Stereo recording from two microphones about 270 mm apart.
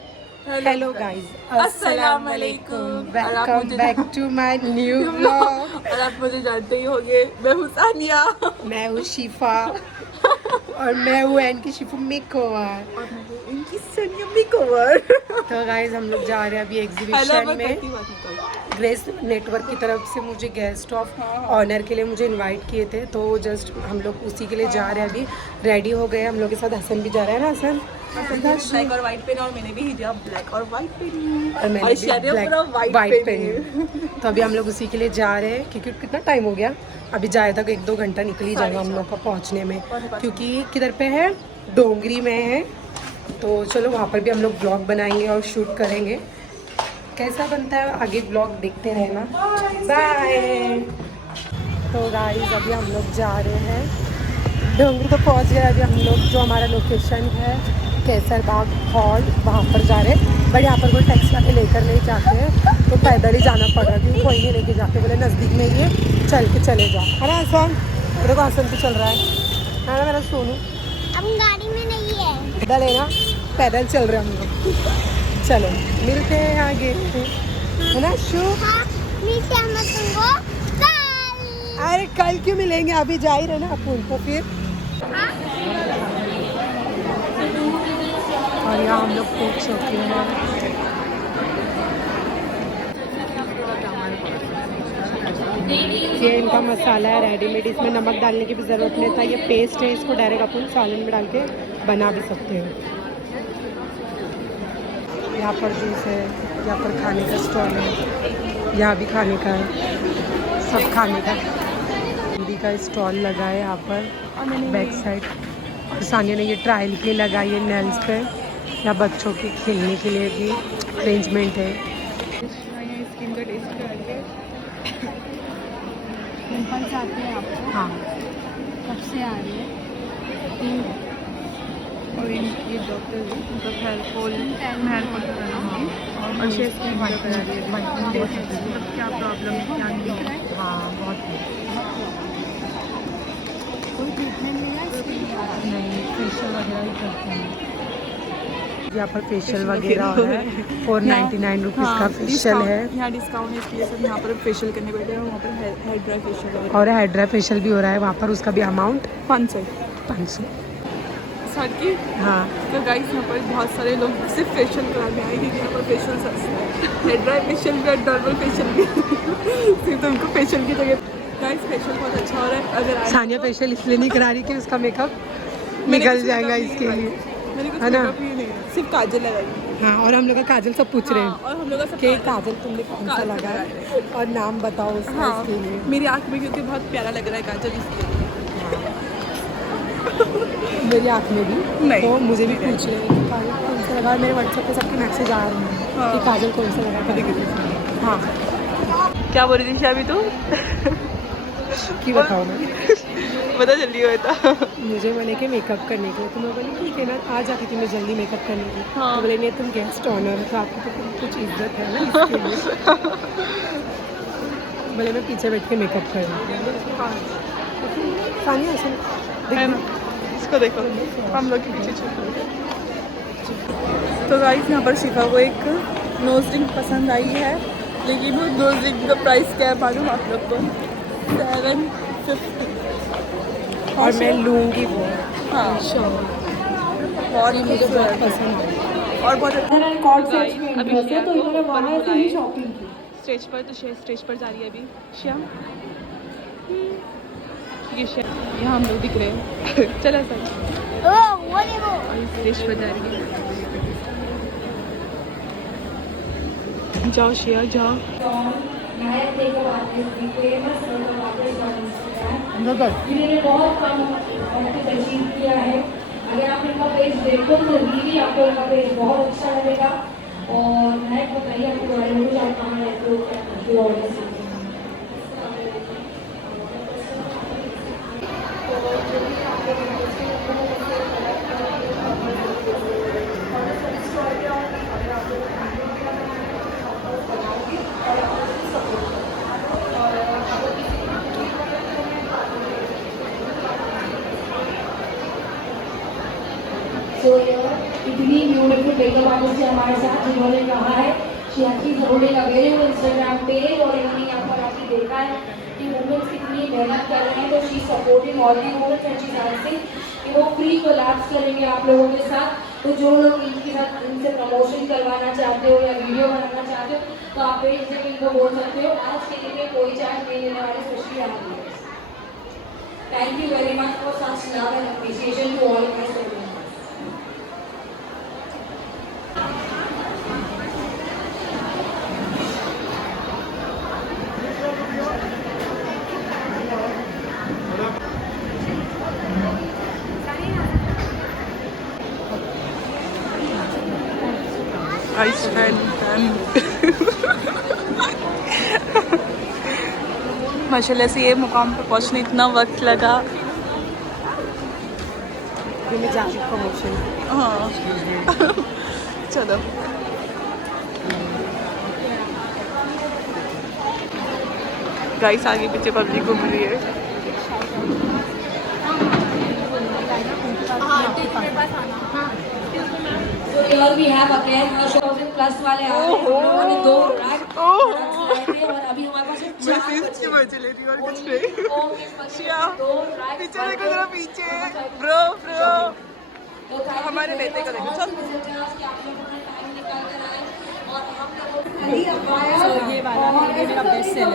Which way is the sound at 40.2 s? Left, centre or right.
Centre.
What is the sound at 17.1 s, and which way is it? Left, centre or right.
A woman's voice, left.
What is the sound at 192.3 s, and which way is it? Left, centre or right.
Speech, right.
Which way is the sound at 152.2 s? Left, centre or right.
Centre.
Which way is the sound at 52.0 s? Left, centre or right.
Centre.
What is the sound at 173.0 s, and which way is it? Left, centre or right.
Speech, right.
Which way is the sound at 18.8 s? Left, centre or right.
Centre.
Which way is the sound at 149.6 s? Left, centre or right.
Right.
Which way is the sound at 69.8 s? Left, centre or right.
Centre.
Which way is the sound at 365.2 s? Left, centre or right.
Centre.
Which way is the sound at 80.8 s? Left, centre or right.
Centre.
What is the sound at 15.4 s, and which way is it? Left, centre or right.
Speech, centre.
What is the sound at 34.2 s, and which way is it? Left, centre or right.
Speech, centre.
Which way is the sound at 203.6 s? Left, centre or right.
Centre.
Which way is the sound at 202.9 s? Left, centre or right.
Centre.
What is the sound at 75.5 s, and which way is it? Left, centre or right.
Speech, centre.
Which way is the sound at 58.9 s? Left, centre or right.
Centre.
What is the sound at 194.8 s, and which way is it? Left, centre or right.
Speech, centre.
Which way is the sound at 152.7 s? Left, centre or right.
Centre.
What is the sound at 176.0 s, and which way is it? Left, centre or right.
A woman's voice, centre.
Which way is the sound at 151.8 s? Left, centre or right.
Centre.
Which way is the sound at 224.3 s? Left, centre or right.
Centre.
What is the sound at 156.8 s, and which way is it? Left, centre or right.
Speech, centre.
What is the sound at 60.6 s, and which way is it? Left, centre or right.
Speech, centre.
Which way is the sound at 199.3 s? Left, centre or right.
Centre.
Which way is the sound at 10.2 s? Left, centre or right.
Centre.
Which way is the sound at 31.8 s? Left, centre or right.
Left.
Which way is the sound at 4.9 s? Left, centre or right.
Centre.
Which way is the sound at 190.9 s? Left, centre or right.
Centre.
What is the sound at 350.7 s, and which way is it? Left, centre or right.
Speech, centre.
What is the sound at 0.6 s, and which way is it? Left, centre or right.
Speech, centre.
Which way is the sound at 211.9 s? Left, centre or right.
Centre.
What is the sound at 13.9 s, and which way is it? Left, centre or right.
A woman's voice, centre.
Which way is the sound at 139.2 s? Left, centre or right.
Centre.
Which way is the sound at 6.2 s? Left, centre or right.
Centre.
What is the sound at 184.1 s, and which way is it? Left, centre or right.
A woman's voice, centre.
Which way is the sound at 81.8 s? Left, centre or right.
Centre.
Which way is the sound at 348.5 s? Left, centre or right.
Centre.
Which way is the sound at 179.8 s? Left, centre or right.
Right.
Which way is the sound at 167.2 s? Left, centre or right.
Centre.